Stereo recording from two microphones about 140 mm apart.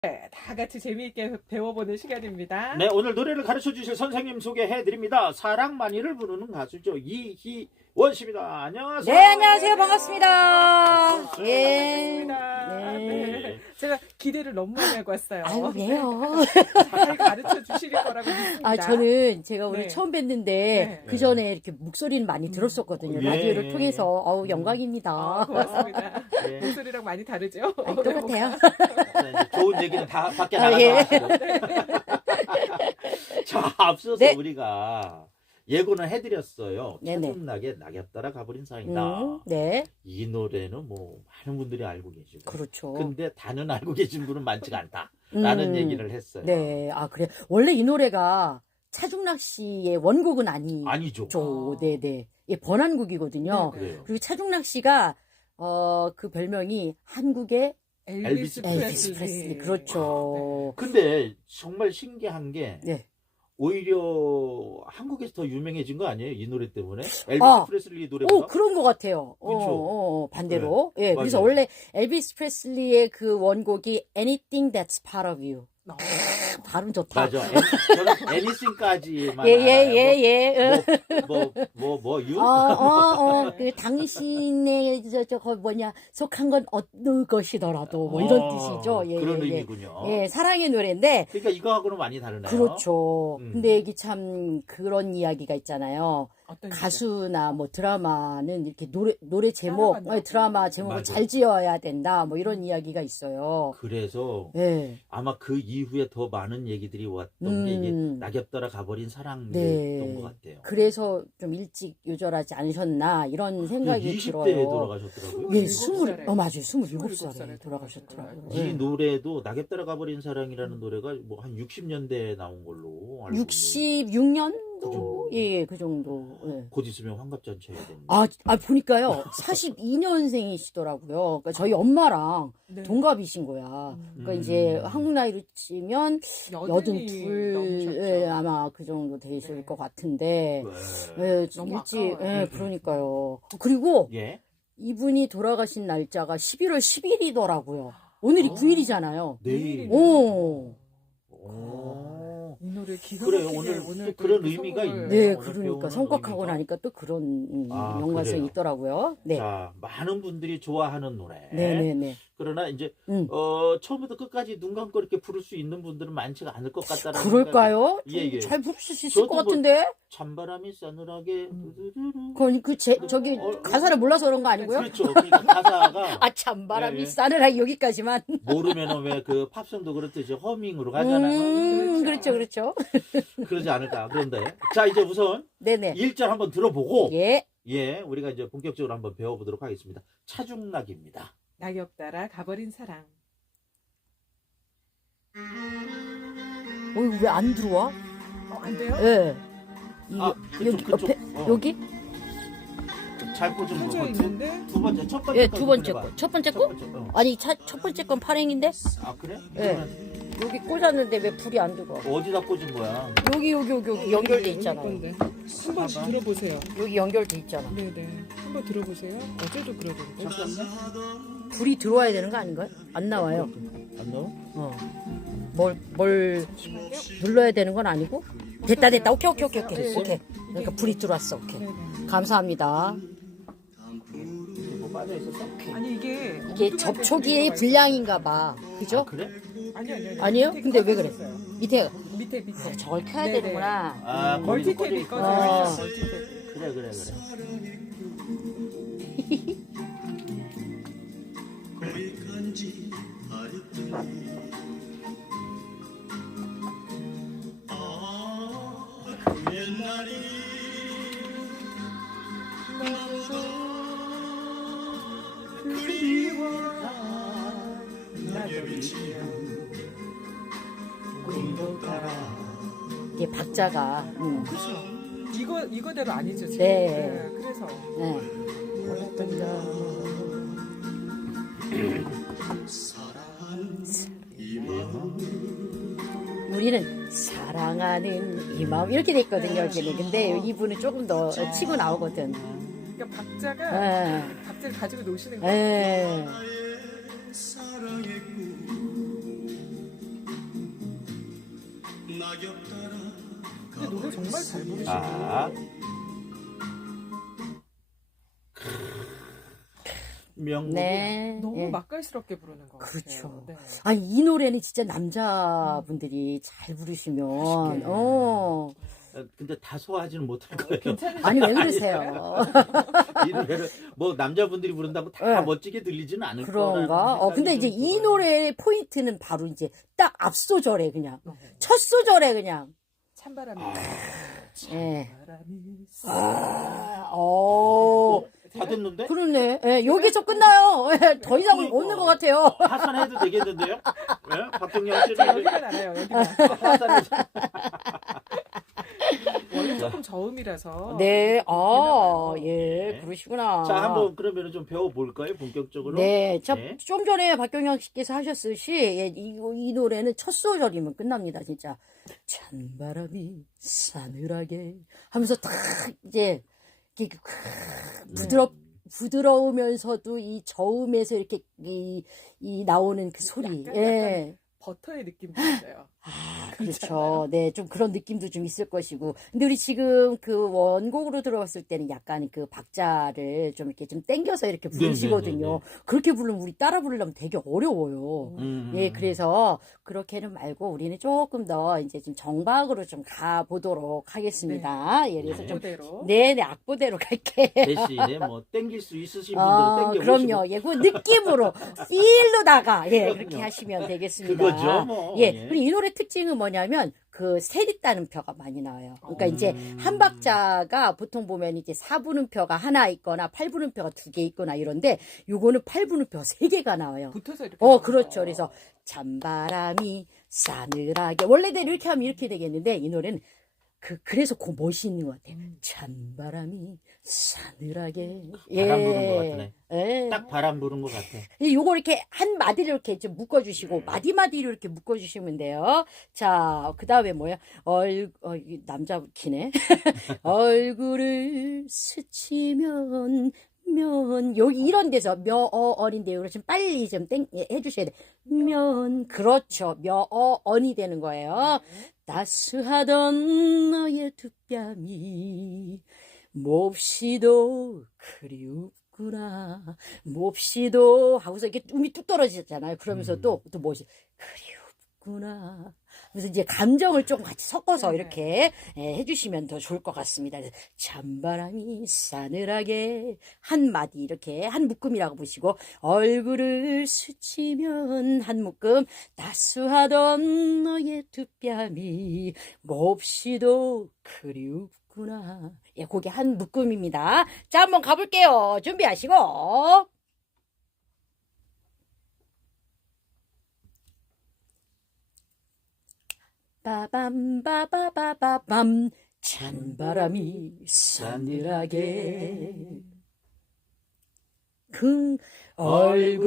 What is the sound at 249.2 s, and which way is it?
Music, 15° right (ahead or behind).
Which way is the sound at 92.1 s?
10° right (ahead or behind).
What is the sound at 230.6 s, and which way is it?
Speech, 20° right (ahead or behind).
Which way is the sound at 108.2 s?
5° right (ahead or behind).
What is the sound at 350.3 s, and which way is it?
Speech, 20° right (ahead or behind).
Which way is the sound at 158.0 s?
15° right (ahead or behind).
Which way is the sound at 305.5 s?
25° right (ahead or behind).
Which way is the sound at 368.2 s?
15° right (ahead or behind).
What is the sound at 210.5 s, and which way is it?
Speech, 15° right (ahead or behind).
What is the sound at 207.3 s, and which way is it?
Speech, 15° right (ahead or behind).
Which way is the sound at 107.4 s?
20° right (ahead or behind).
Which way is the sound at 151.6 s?
15° right (ahead or behind).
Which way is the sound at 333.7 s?
15° right (ahead or behind).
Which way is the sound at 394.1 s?
15° right (ahead or behind).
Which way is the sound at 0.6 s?
10° right (ahead or behind).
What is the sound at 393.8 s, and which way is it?
Speech, 5° left (ahead or behind).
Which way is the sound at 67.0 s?
15° right (ahead or behind).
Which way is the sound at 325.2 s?
15° right (ahead or behind).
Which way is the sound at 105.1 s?
5° right (ahead or behind).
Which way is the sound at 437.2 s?
15° right (ahead or behind).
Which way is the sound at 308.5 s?
5° right (ahead or behind).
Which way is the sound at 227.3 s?
5° right (ahead or behind).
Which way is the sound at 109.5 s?
20° right (ahead or behind).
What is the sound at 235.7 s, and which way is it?
Speech, 5° right (ahead or behind).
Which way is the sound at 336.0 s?
15° right (ahead or behind).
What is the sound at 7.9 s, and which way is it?
A woman's voice, 10° right (ahead or behind).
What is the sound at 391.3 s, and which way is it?
A woman's voice, 15° right (ahead or behind).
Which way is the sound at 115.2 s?
20° right (ahead or behind).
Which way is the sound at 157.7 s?
5° right (ahead or behind).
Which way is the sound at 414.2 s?
15° right (ahead or behind).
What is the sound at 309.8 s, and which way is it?
A woman's voice, 15° right (ahead or behind).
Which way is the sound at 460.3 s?
15° right (ahead or behind).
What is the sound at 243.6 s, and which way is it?
Speech, centre (ahead or behind).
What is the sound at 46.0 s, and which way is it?
Speech, 10° right (ahead or behind).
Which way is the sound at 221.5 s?
15° right (ahead or behind).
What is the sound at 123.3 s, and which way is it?
Speech, 20° right (ahead or behind).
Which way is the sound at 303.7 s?
25° right (ahead or behind).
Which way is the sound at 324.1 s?
5° right (ahead or behind).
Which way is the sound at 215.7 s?
50° right (ahead or behind).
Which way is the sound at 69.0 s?
15° right (ahead or behind).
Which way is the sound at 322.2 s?
15° right (ahead or behind).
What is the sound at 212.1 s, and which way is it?
Speech, 10° right (ahead or behind).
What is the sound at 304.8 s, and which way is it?
A woman's voice, 5° right (ahead or behind).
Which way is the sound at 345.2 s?
15° right (ahead or behind).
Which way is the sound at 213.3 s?
45° left (ahead or behind).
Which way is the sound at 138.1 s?
15° right (ahead or behind).